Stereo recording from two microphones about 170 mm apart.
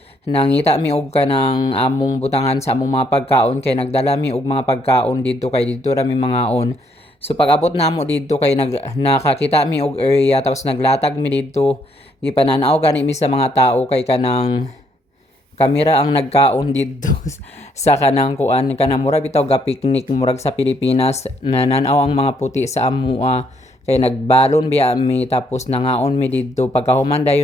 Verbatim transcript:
Nangita mi og kanang among butangan sa among mga pagkaon kay nagdala mi og mga pagkaon didto kay didto ra mi mangaon. So pag-abot namo didto kay nag nakakita mi og area tapos naglatag mi didto. Gipananaw gani mi sa mga tao kay kanang kamera ang nagkaon didto sa kanang kuan kanang mura bitaw ga picnic murag sa Pilipinas. Nananaw ang mga puti sa amua kay nagbalon biya mi tapos nangaon mi didto pagkahuman dayon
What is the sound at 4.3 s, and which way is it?
Speech, 35° left (ahead or behind).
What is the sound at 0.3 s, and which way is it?
Speech, 35° left (ahead or behind).